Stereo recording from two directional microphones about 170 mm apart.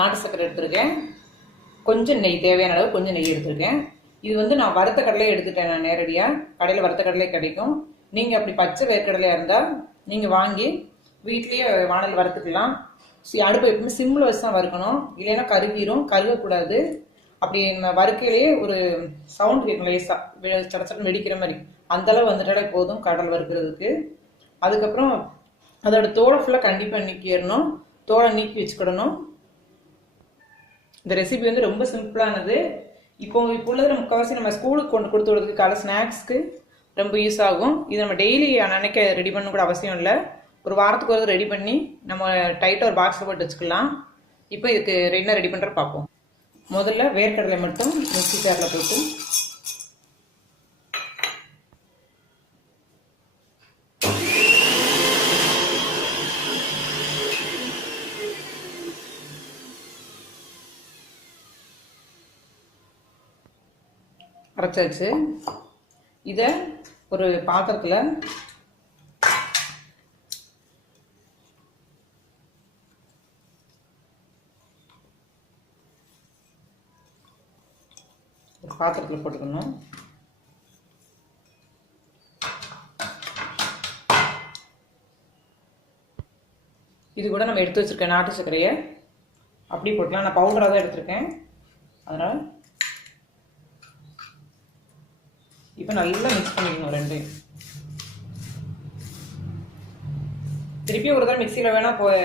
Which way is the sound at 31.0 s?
25° left (ahead or behind).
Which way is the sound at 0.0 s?
30° left (ahead or behind).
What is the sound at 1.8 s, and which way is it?
A woman's voice, 30° left (ahead or behind).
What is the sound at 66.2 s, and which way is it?
Speech, 30° left (ahead or behind).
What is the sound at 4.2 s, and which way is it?
A woman's voice, 35° left (ahead or behind).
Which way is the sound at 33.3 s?
35° left (ahead or behind).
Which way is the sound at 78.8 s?
30° left (ahead or behind).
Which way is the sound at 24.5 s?
35° left (ahead or behind).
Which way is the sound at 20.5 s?
30° left (ahead or behind).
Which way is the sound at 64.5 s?
25° left (ahead or behind).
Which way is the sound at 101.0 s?
35° left (ahead or behind).